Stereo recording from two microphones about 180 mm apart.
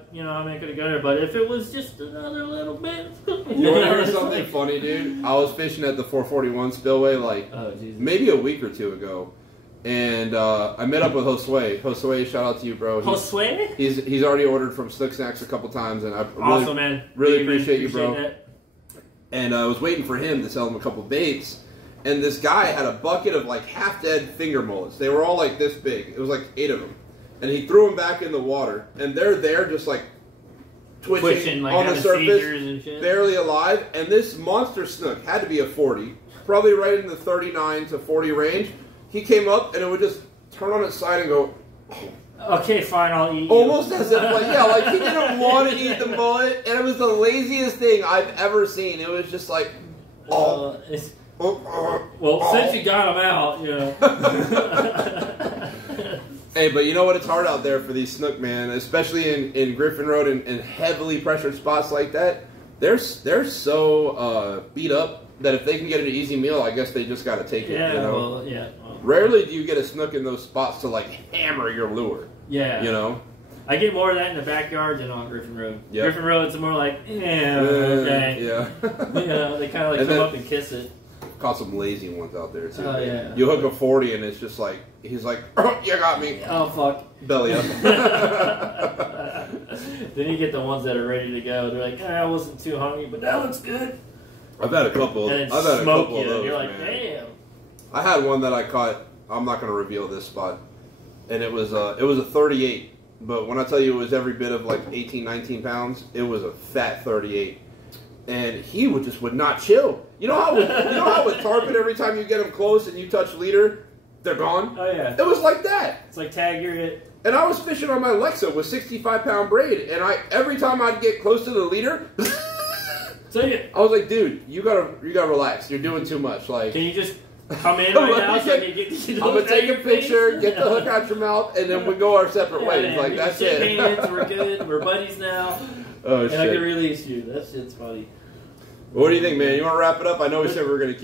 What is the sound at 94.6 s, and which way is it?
A man's voice, 20° right (ahead or behind).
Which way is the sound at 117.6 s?
20° right (ahead or behind).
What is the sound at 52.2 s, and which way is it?
Speech, 15° left (ahead or behind).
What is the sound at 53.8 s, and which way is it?
Speech, 20° right (ahead or behind).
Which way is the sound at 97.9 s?
20° right (ahead or behind).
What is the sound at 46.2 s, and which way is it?
Speech, 15° right (ahead or behind).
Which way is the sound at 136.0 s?
15° right (ahead or behind).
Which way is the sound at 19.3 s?
20° right (ahead or behind).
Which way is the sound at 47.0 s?
20° right (ahead or behind).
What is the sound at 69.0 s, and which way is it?
A man's voice, 15° right (ahead or behind).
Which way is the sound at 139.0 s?
15° right (ahead or behind).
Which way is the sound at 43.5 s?
20° right (ahead or behind).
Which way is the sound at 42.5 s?
15° left (ahead or behind).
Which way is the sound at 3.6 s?
20° right (ahead or behind).